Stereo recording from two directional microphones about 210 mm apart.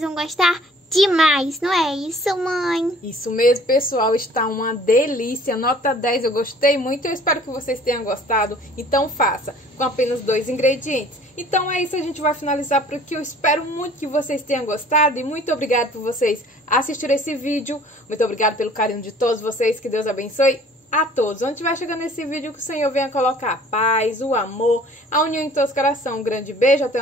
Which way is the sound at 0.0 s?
Centre (ahead or behind).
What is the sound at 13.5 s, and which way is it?
A woman's voice, 35° left (ahead or behind).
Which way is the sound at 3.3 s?
40° left (ahead or behind).